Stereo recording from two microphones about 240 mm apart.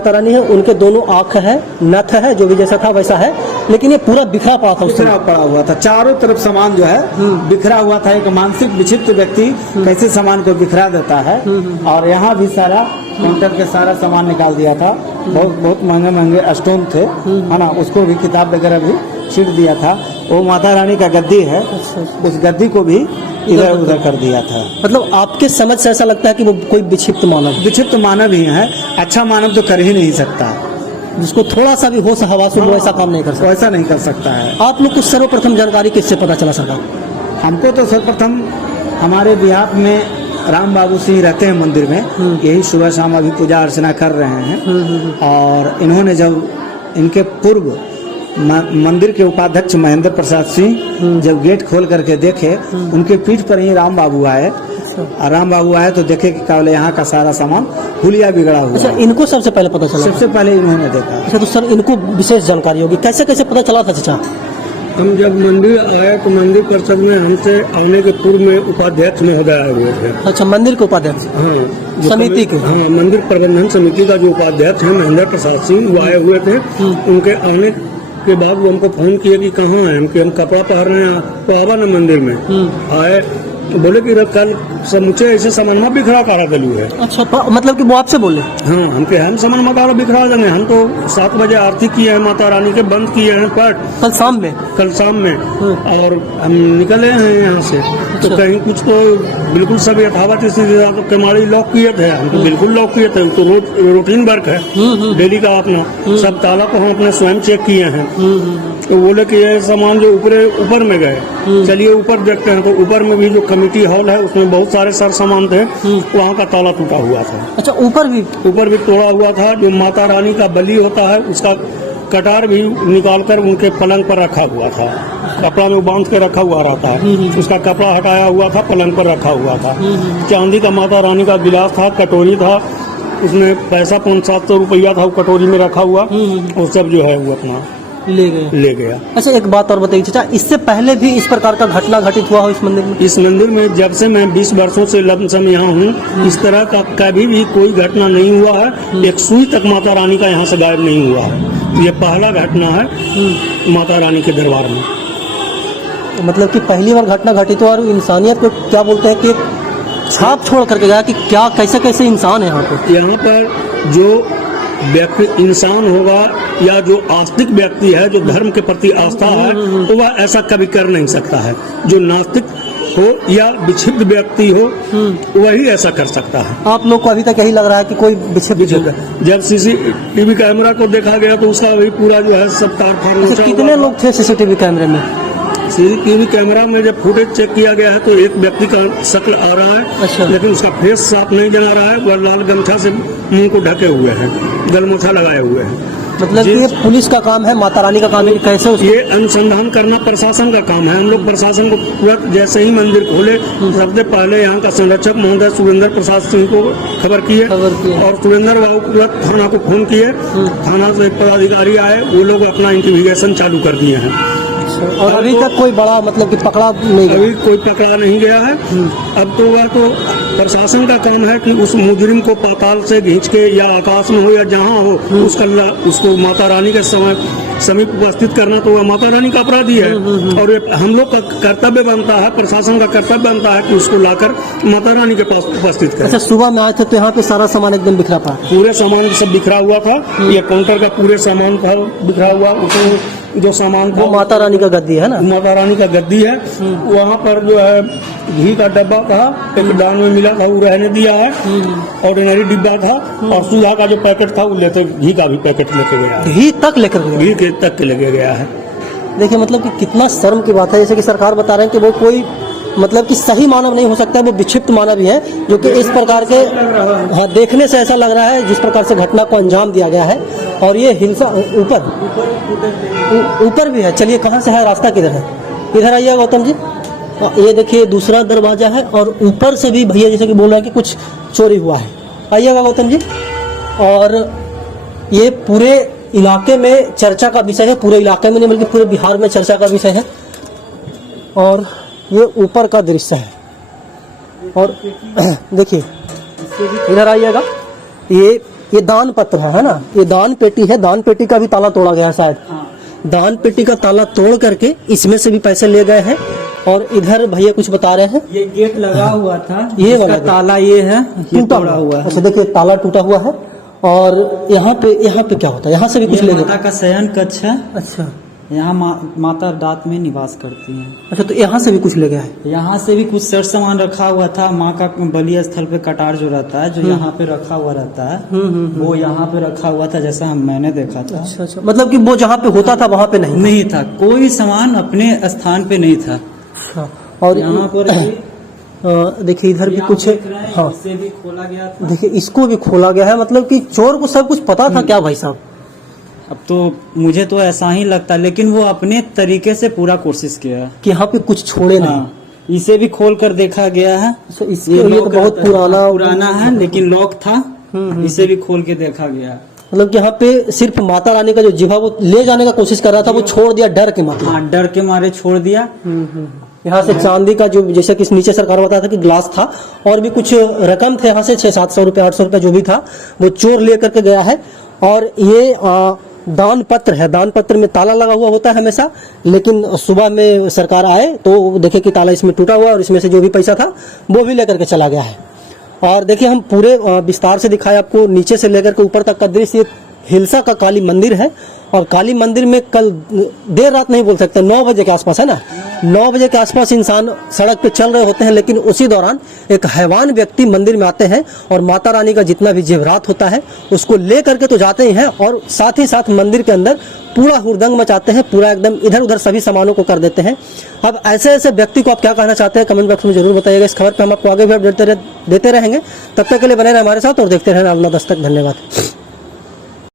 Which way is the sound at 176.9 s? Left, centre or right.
Centre.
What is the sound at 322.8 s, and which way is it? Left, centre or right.
A man's voice, left.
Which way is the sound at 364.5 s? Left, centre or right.
Left.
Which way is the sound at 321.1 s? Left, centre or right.
Centre.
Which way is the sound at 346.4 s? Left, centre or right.
Left.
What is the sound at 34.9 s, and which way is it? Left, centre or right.
Speech, left.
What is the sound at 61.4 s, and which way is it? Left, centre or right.
Speech, left.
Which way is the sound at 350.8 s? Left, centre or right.
Centre.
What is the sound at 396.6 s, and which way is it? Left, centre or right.
A man's voice, left.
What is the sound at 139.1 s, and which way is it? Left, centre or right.
A woman's voice, centre.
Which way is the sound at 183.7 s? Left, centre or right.
Centre.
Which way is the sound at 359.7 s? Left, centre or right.
Left.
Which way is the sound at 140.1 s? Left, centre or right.
Centre.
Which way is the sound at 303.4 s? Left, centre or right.
Left.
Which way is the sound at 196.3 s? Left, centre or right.
Centre.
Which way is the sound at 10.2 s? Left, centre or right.
Left.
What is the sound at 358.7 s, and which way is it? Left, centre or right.
A man's voice, left.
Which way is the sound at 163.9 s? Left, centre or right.
Left.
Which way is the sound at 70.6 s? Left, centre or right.
Centre.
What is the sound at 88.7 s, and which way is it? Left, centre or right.
Speech, left.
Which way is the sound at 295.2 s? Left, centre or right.
Centre.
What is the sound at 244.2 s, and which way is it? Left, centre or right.
Speech, centre.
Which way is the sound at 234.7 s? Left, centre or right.
Left.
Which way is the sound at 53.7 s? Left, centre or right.
Left.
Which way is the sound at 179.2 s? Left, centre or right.
Left.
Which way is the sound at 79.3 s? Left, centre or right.
Left.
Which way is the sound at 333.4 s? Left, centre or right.
Left.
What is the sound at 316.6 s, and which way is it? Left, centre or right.
A man's voice, left.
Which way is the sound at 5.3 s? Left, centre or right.
Left.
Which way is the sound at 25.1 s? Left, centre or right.
Left.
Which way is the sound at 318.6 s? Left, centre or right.
Left.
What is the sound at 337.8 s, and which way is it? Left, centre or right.
A man's voice, centre.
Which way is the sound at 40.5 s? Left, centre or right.
Left.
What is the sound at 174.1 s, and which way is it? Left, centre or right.
A man's voice, left.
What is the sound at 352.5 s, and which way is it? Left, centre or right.
Speech, left.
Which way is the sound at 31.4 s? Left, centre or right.
Left.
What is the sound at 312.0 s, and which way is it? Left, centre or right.
A man's voice, centre.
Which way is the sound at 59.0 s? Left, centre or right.
Centre.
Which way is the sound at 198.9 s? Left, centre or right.
Left.